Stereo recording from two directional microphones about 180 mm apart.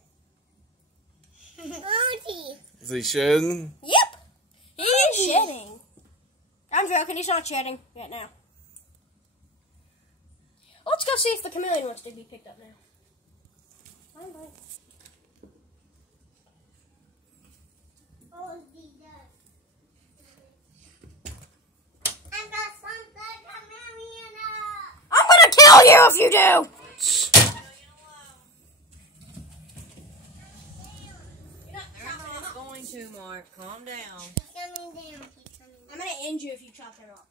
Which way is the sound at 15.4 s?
60° right (ahead or behind).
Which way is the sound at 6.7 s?
40° left (ahead or behind).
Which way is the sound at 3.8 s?
25° left (ahead or behind).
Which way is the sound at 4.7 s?
35° left (ahead or behind).